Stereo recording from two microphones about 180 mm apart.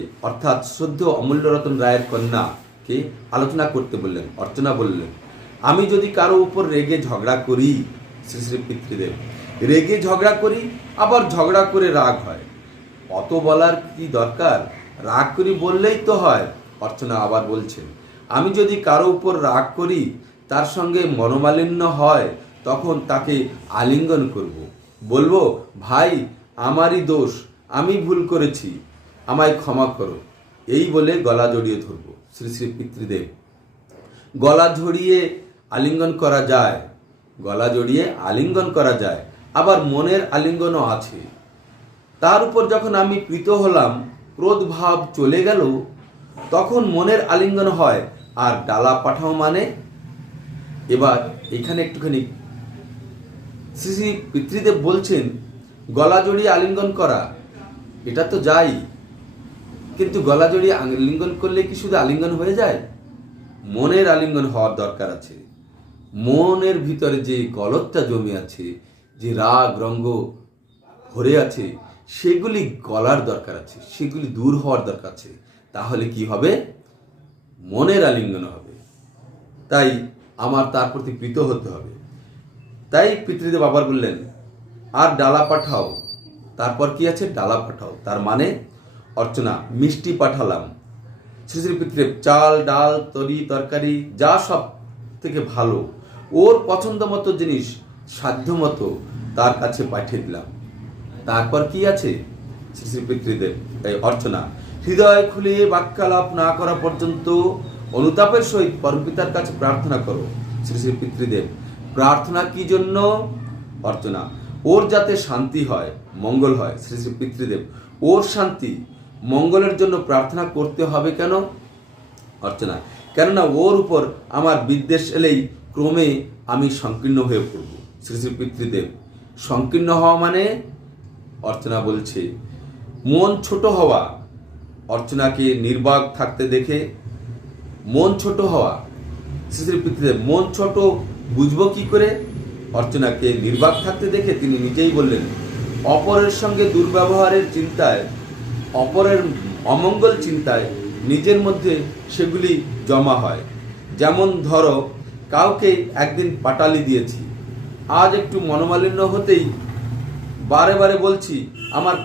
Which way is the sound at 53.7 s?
20° right (ahead or behind).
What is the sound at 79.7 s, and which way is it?
A man's voice, 20° right (ahead or behind).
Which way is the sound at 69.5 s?
20° right (ahead or behind).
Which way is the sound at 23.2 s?
20° right (ahead or behind).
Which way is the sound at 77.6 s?
20° right (ahead or behind).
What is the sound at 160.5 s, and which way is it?
A man's voice, 20° right (ahead or behind).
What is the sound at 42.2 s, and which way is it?
A man's voice, 20° right (ahead or behind).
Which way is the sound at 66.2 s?
20° right (ahead or behind).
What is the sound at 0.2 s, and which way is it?
A man's voice, 20° right (ahead or behind).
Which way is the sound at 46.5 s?
20° right (ahead or behind).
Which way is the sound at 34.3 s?
20° right (ahead or behind).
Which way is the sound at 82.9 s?
20° right (ahead or behind).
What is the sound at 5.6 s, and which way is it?
A man's voice, 20° right (ahead or behind).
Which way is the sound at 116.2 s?
20° right (ahead or behind).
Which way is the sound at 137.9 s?
20° right (ahead or behind).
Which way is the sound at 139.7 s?
20° right (ahead or behind).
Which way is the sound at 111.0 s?
20° right (ahead or behind).